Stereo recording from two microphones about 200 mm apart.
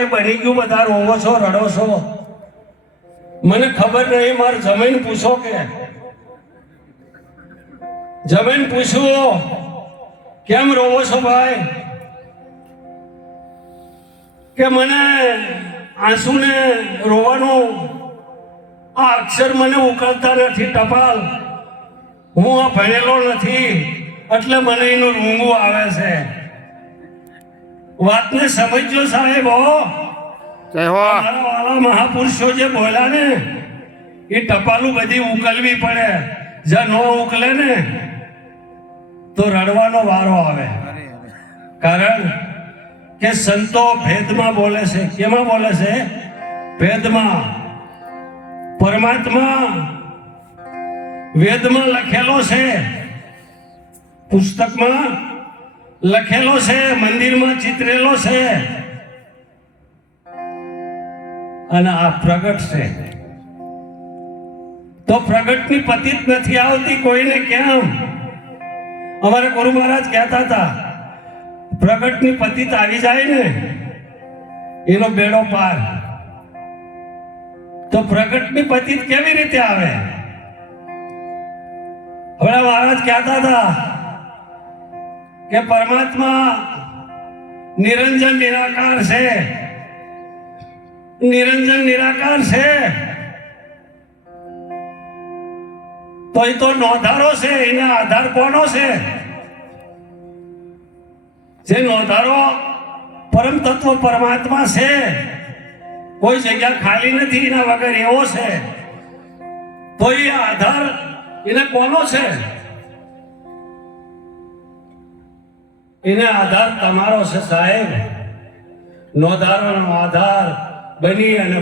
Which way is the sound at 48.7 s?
40° left (ahead or behind).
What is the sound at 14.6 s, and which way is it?
A man's voice, 40° left (ahead or behind).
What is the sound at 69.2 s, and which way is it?
A man's voice, 35° left (ahead or behind).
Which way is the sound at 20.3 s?
40° left (ahead or behind).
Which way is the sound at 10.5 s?
30° left (ahead or behind).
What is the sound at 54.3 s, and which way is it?
A man's voice, 40° left (ahead or behind).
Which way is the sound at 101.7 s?
35° left (ahead or behind).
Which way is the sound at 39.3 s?
40° left (ahead or behind).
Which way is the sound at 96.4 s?
35° left (ahead or behind).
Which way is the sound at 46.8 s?
40° left (ahead or behind).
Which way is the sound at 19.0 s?
40° left (ahead or behind).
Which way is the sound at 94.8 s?
5° right (ahead or behind).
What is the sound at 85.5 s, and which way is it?
A man's voice, 35° left (ahead or behind).